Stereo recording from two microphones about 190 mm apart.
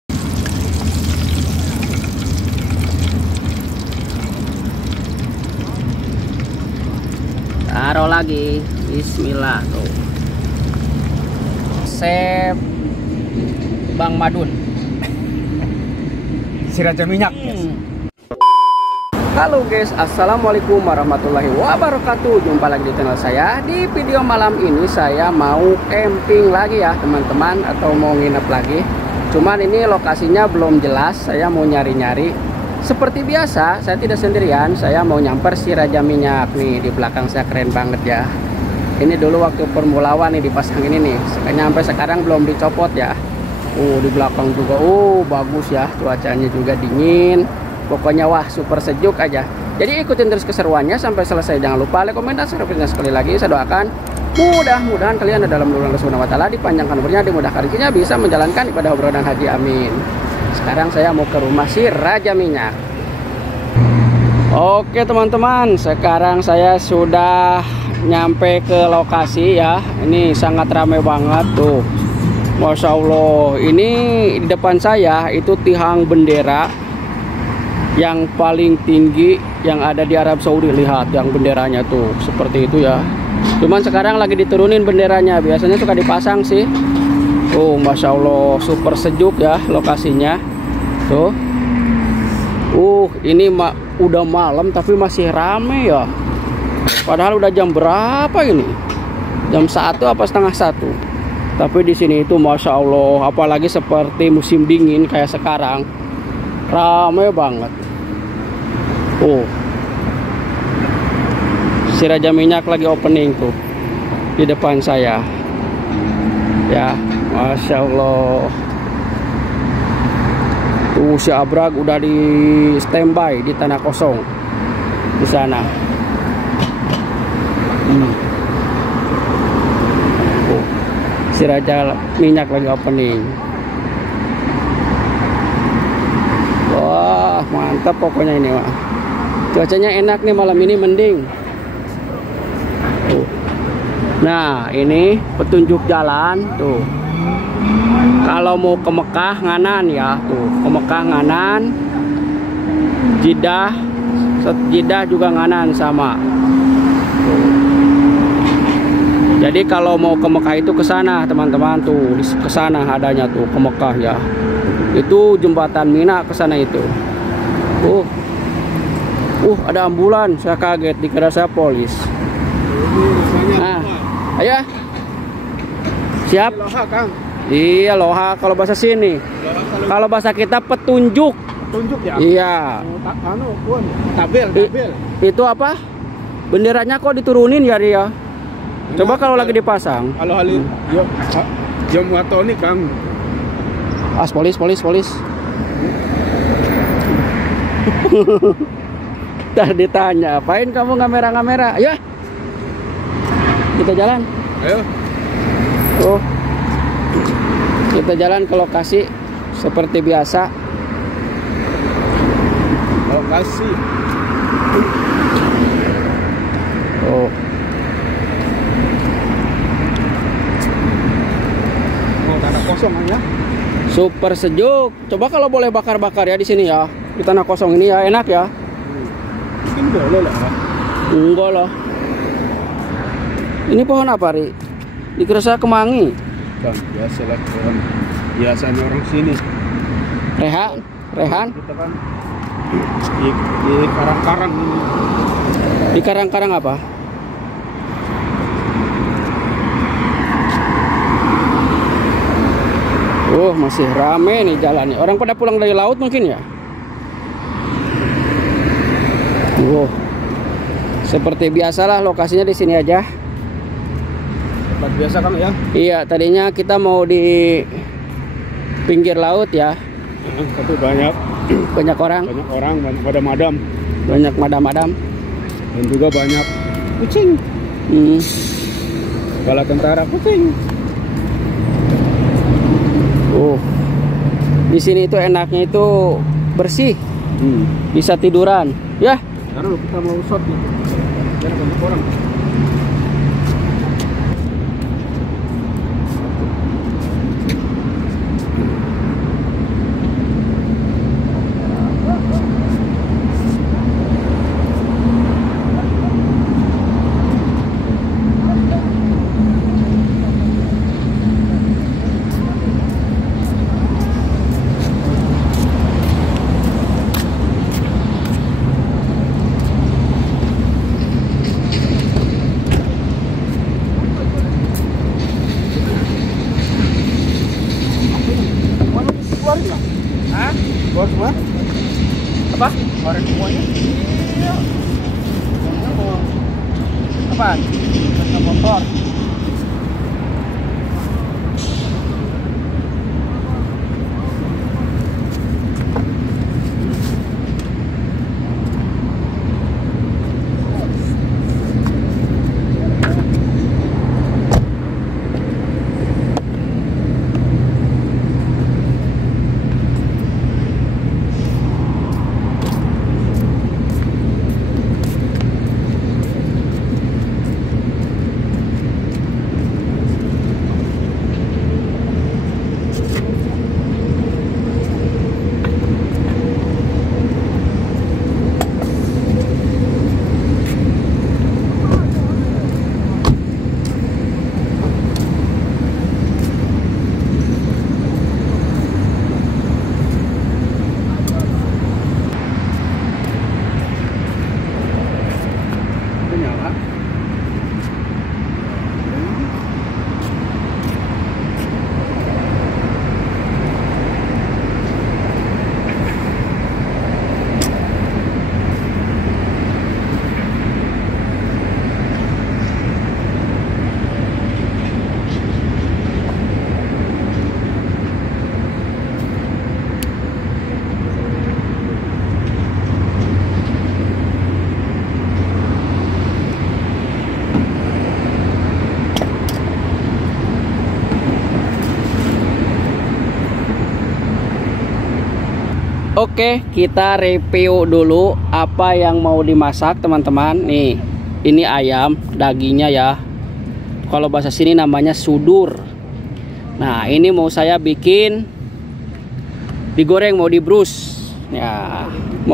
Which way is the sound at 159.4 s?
5° right (ahead or behind).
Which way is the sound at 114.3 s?
Centre (ahead or behind).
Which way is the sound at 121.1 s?
15° right (ahead or behind).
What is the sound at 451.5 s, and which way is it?
Speech, 10° left (ahead or behind).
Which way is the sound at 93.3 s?
Centre (ahead or behind).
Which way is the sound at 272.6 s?
45° left (ahead or behind).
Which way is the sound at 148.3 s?
5° right (ahead or behind).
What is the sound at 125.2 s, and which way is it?
Vehicle, 10° right (ahead or behind).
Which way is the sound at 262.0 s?
20° right (ahead or behind).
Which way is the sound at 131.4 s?
10° right (ahead or behind).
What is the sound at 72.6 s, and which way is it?
Speech, centre (ahead or behind).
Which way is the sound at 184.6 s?
15° right (ahead or behind).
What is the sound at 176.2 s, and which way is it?
Vehicle, 10° right (ahead or behind).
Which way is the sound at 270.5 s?
55° left (ahead or behind).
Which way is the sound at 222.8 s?
60° right (ahead or behind).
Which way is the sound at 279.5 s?
60° left (ahead or behind).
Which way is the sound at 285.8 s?
15° right (ahead or behind).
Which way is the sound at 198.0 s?
50° left (ahead or behind).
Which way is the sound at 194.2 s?
25° right (ahead or behind).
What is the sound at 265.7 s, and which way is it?
Speech, 25° right (ahead or behind).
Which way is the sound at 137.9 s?
15° right (ahead or behind).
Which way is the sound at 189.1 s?
10° right (ahead or behind).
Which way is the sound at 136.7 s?
20° right (ahead or behind).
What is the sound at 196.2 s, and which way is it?
Vehicle, 60° left (ahead or behind).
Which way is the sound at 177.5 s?
10° right (ahead or behind).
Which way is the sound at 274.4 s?
30° right (ahead or behind).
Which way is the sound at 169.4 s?
15° right (ahead or behind).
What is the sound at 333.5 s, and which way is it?
Vehicle, 40° left (ahead or behind).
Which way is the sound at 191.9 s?
65° right (ahead or behind).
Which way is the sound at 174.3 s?
20° right (ahead or behind).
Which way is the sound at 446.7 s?
Centre (ahead or behind).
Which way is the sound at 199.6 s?
10° right (ahead or behind).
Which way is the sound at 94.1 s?
15° right (ahead or behind).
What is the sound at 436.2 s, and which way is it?
Speech, centre (ahead or behind).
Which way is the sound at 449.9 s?
5° right (ahead or behind).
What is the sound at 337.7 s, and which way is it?
Vehicle, 40° left (ahead or behind).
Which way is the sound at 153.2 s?
5° right (ahead or behind).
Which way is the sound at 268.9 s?
20° right (ahead or behind).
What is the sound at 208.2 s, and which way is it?
Speech, 35° right (ahead or behind).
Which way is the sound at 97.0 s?
Centre (ahead or behind).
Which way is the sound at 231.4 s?
40° right (ahead or behind).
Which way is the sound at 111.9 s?
Centre (ahead or behind).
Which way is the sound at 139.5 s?
20° right (ahead or behind).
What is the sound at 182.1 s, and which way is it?
Speech, 20° right (ahead or behind).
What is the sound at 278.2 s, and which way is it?
Speech, 60° left (ahead or behind).